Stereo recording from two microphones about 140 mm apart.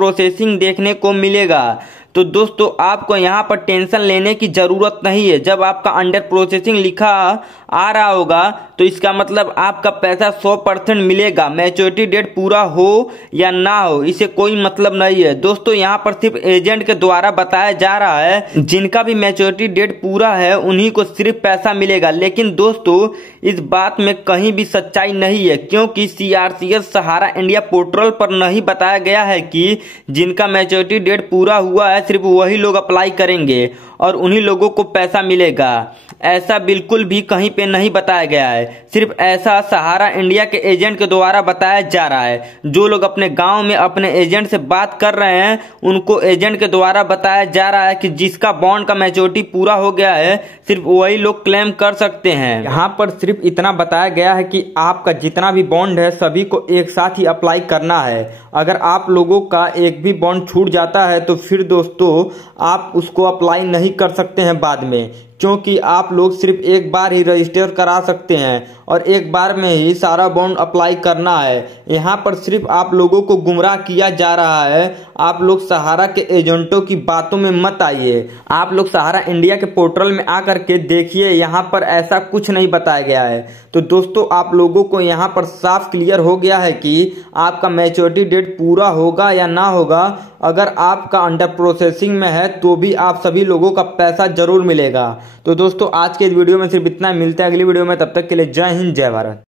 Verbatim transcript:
Processing देखने को मिलेगा। तो दोस्तों आपको यहाँ पर टेंशन लेने की ज़रूरत नहीं है। जब आपका अंडर प्रोसेसिंग लिखा आ रहा होगा तो इसका मतलब आपका पैसा सौ परसेंट मिलेगा, मैच्योरिटी डेट पूरा हो या ना हो इसे कोई मतलब नहीं है। दोस्तों यहाँ पर सिर्फ एजेंट के द्वारा बताया जा रहा है, जिनका भी मैच्योरिटी डेट पूरा है उन्हीं को सिर्फ पैसा मिलेगा। लेकिन दोस्तों इस बात में कहीं भी सच्चाई नहीं है, क्योंकि सी आर सी एस सहारा इंडिया पोर्टल पर नहीं बताया गया है कि जिनका मैच्योरिटी डेट पूरा हुआ है सिर्फ वही लोग अप्लाई करेंगे और उन्हीं लोगों को पैसा मिलेगा। ऐसा बिल्कुल भी कहीं पे नहीं बताया गया है, सिर्फ ऐसा सहारा इंडिया के एजेंट के द्वारा बताया जा रहा है। जो लोग अपने गांव में अपने एजेंट से बात कर रहे हैं उनको एजेंट के द्वारा बताया जा रहा है कि जिसका बॉन्ड का मैच्योरिटी पूरा हो गया है सिर्फ वही लोग क्लेम कर सकते हैं। यहाँ पर सिर्फ इतना बताया गया है कि आपका जितना भी बॉन्ड है सभी को एक साथ ही अप्लाई करना है। अगर आप लोगों का एक भी बॉन्ड छूट जाता है तो फिर दोस्तों आप उसको अप्लाई नहीं कर सकते हैं बाद में, क्योंकि आप लोग सिर्फ एक बार ही रजिस्टर करा सकते हैं और एक बार में ही सारा बॉन्ड अप्लाई करना है। यहाँ पर सिर्फ आप लोगों को गुमराह किया जा रहा है। आप लोग सहारा के एजेंटों की बातों में मत आइए। आप लोग सहारा इंडिया के पोर्टल में आकर के देखिए, यहाँ पर ऐसा कुछ नहीं बताया गया है। तो दोस्तों आप लोगों को यहाँ पर साफ क्लियर हो गया है कि आपका मैच्योरिटी डेट पूरा होगा या ना होगा। अगर आपका अंडर प्रोसेसिंग में है तो भी आप सभी लोगों का पैसा जरूर मिलेगा। तो दोस्तों आज के वीडियो में सिर्फ इतना, मिलते हैं अगली वीडियो में, तब तक के लिए जय हिंद जय भारत।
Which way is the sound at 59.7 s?
20° right (ahead or behind).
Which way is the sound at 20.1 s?
10° right (ahead or behind).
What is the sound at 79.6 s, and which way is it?
Speech, 15° right (ahead or behind).